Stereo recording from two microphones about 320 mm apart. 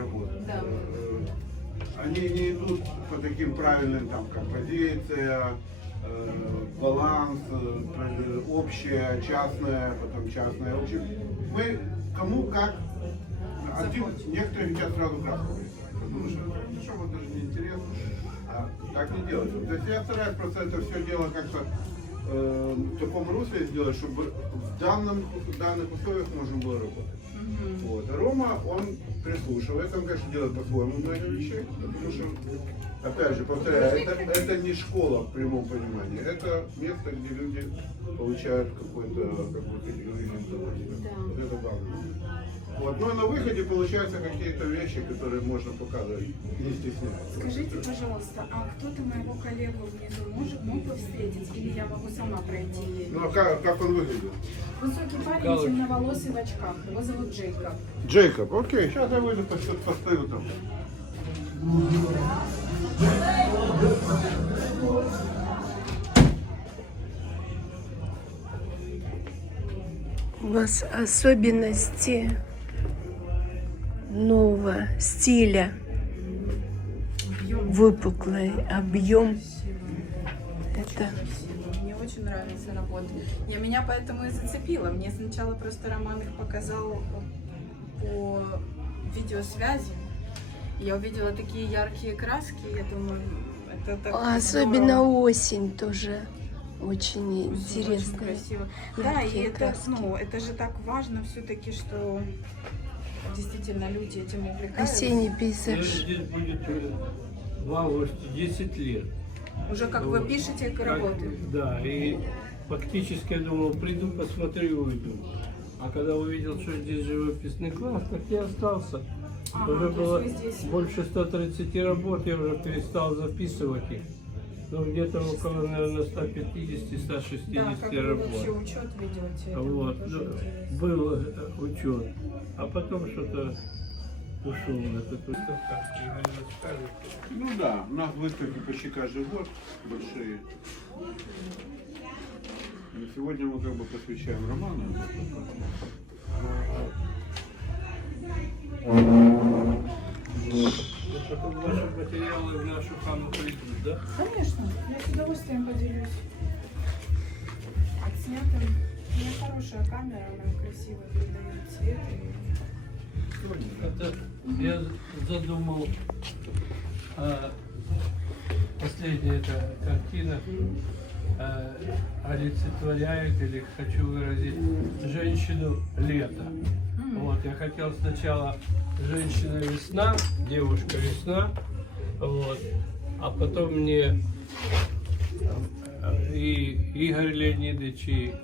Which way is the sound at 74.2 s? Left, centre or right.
Centre.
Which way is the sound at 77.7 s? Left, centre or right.
Centre.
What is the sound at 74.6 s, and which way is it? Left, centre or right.
Speech, centre.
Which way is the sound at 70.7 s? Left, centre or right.
Centre.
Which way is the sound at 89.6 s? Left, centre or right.
Left.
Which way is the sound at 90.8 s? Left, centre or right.
Left.